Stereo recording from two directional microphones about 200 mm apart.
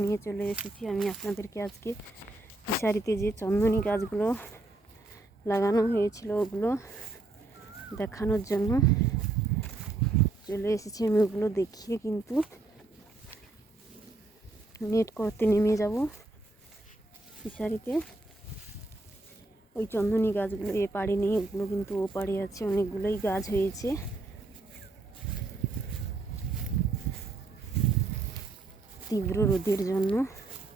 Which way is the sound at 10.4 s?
15° left (ahead or behind).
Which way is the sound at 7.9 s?
10° left (ahead or behind).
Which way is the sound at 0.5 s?
Centre (ahead or behind).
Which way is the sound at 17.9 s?
5° left (ahead or behind).